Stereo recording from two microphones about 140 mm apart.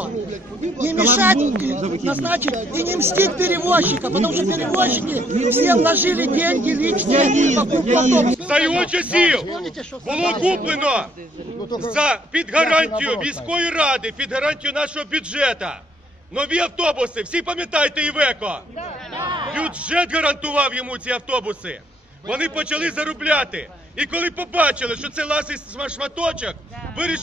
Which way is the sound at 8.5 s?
10° right (ahead or behind).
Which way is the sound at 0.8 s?
15° right (ahead or behind).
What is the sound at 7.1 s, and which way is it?
Speech, 55° right (ahead or behind).